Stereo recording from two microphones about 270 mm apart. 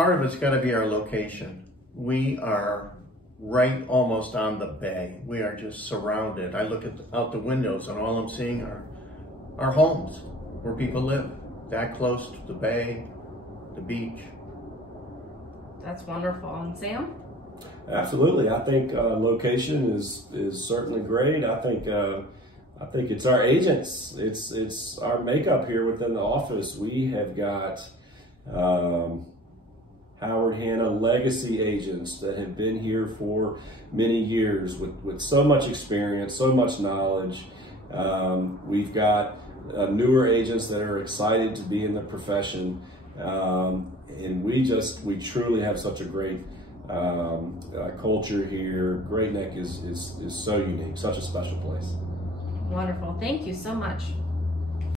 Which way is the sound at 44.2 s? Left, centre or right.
Centre.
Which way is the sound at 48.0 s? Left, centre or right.
Centre.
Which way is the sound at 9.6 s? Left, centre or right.
Centre.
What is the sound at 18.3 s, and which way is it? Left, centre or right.
A man's voice, centre.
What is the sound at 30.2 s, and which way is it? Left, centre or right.
A man's voice, centre.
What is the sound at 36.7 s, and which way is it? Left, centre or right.
Speech, centre.